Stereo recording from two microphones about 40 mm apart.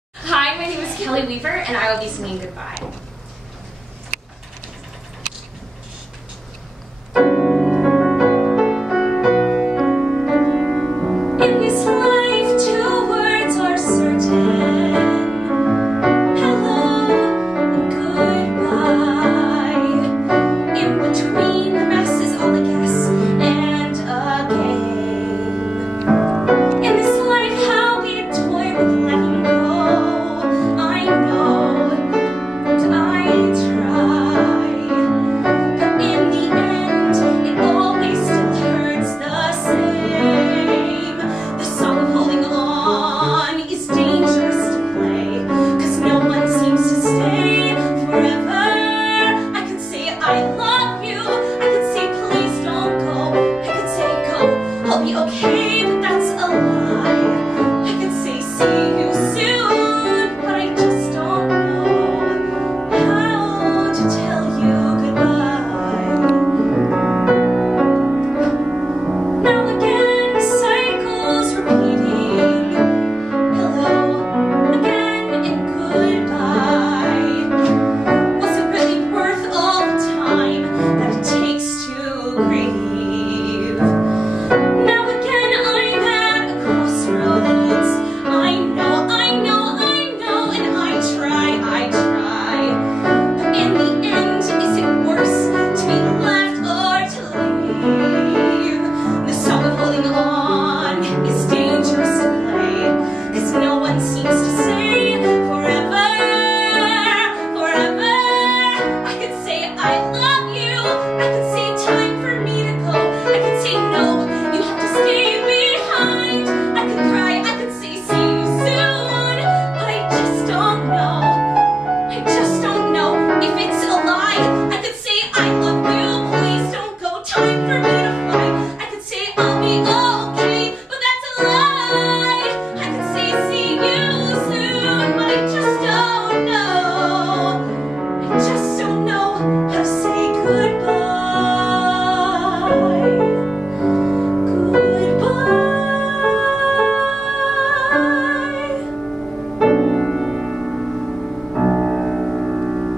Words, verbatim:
Hi, my name is Kelly Weaver, and I will be singing Goodbye. In this life, two words are certain: hello and goodbye. In between, the mess is all a guess and a game. In this life, how we toy with letting go. I'll be okay, but that's a lie. I could say see you soon, but I just don't know how to tell you goodbye. Now again, the cycle's repeating. Hello, again, and goodbye. Was it really worth all the time that it takes to grieve? Now again, I'm at a crossroads. I know, I know, I know, and I try, I try. But in the end, is it worse to be left or to leave? The song of holding on is dangerous to play, 'cause no one seems to say forever, forever. I could say I love you, I could say time for me to go, I could say no. Stay behind. I could cry, I could say see you soon, but I just don't know. I just don't know if it's a lie. I could say I love you, please don't go, time for me to fly. I could say I'll be okay, but that's a lie. I could say see you soon, but I just don't know. I just don't know how to say goodbye.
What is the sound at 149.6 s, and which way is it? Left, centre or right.
Music, centre.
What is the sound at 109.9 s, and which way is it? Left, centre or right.
Music, centre.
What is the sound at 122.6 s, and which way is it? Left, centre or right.
Music, centre.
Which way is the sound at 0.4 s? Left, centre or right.
Centre.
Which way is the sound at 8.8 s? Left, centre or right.
Centre.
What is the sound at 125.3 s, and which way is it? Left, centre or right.
Music, centre.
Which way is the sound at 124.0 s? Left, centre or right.
Centre.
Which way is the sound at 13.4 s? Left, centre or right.
Centre.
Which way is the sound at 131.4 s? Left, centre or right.
Centre.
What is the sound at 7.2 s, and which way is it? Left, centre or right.
Music, centre.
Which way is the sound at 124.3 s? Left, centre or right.
Centre.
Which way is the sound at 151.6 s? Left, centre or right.
Centre.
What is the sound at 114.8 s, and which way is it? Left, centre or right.
Music, centre.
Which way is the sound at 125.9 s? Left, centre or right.
Centre.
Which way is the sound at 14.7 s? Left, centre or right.
Right.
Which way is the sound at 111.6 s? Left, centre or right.
Centre.